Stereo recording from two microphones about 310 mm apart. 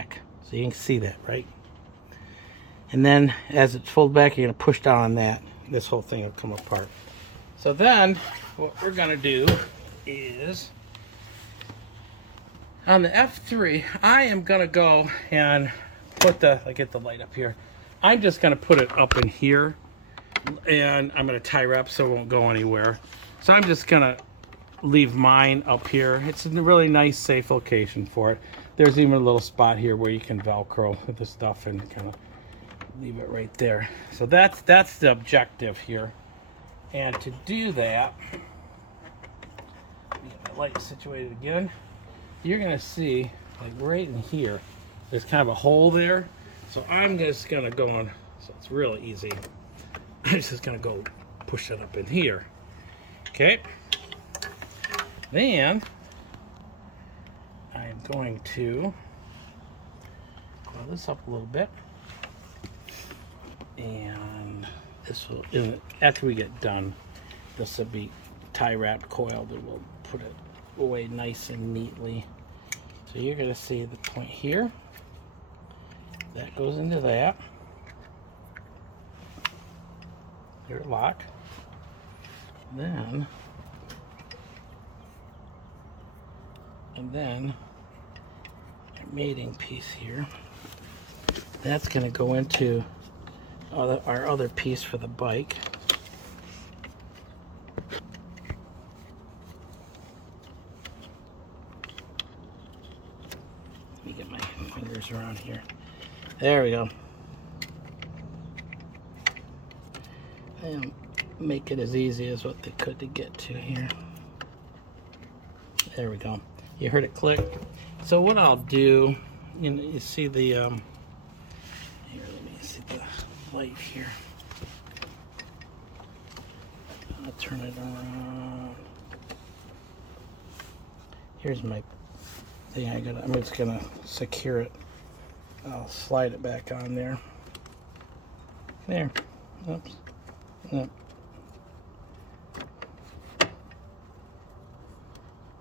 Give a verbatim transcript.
So you can see that, right? And then as it's folded back, you're going to push down on that. This whole thing will come apart. So then what we're going to do is on the F three, I am going to go and put the, I get the light up here. I'm just going to put it up in here and I'm going to tie her up so it won't go anywhere. So I'm just going to leave mine up here. It's a really nice, safe location for it. There's even a little spot here where you can Velcro the stuff and kind of leave it right there. So that's that's the objective here. And to do that, get the light situated again. You're gonna see, like right in here, there's kind of a hole there. So I'm just gonna go on. So it's really easy. I'm just gonna go push it up in here. Okay. Then I'm going to coil this up a little bit, and this will, in, after we get done, this will be tie wrapped, coiled, and we'll put it away nice and neatly. So you're going to see the point here. That goes into that. Here, lock. Then. And then our mating piece here, that's going to go into other, our other piece for the bike. Let me get my fingers around here. There we go. And make it as easy as what they could to get to here. There we go. You heard it click. So what I'll do, you know, you see the, um, here, let me see the light here. I'll turn it around. Here's my thing. I gotta, I'm just gonna secure it. I'll slide it back on there. There. Oops. Yep.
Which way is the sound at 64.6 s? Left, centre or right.
Right.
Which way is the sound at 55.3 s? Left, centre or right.
Right.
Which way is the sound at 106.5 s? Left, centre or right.
Right.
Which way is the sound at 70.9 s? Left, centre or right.
Centre.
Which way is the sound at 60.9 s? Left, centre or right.
Right.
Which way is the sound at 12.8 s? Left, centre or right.
Right.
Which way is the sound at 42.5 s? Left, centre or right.
Right.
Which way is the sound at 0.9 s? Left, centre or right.
Centre.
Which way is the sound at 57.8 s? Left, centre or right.
Right.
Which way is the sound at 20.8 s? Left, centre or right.
Right.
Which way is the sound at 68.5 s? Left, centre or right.
Right.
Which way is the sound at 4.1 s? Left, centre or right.
Centre.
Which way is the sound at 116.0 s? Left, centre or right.
Right.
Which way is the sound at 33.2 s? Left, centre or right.
Right.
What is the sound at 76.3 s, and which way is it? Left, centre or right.
Speech, centre.